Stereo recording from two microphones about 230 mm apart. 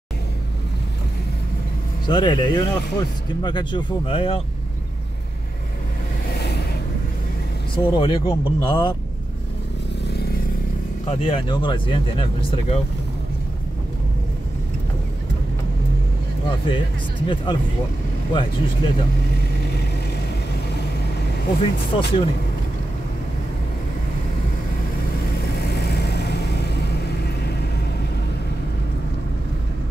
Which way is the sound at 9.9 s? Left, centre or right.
Left.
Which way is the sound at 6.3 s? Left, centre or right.
Left.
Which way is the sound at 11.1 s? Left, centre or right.
Left.